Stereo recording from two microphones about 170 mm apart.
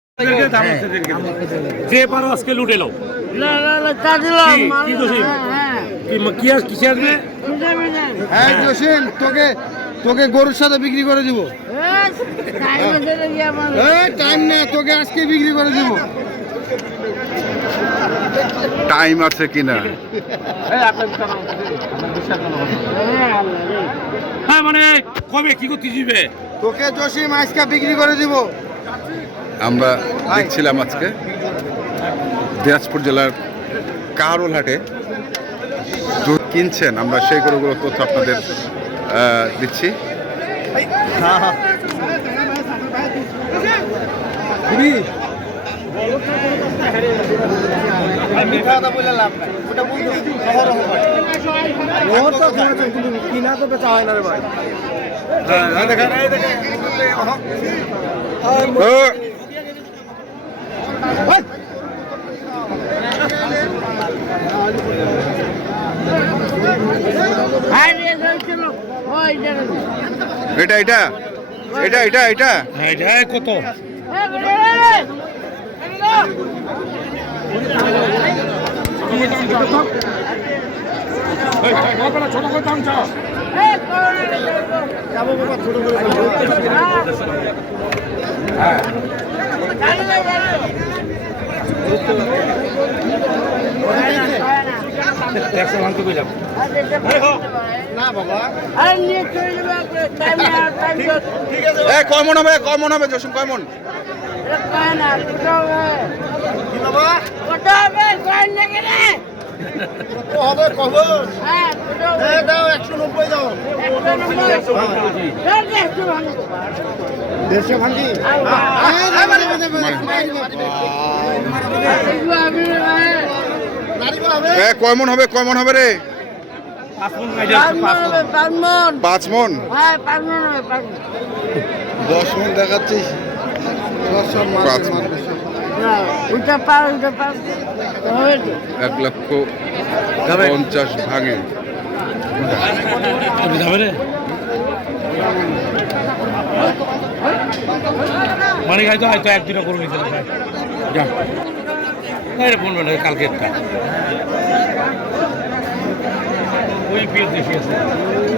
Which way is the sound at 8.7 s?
90° left.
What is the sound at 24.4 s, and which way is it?
A man's voice, 30° left (ahead or behind).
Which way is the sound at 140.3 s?
20° left (ahead or behind).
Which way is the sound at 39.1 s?
Centre (ahead or behind).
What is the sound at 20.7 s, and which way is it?
A man's voice, 20° left (ahead or behind).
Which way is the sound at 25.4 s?
65° left (ahead or behind).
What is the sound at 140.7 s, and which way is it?
Speech, centre (ahead or behind).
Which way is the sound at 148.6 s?
65° left (ahead or behind).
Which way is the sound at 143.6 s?
45° left (ahead or behind).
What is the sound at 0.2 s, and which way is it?
Speech, 70° left (ahead or behind).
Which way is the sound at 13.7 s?
85° left.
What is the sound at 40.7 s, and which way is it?
Speech, 45° left (ahead or behind).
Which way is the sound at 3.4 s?
15° left (ahead or behind).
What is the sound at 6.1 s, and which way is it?
A man's voice, 25° left (ahead or behind).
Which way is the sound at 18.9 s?
10° right (ahead or behind).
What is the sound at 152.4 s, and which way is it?
Speech, 80° left.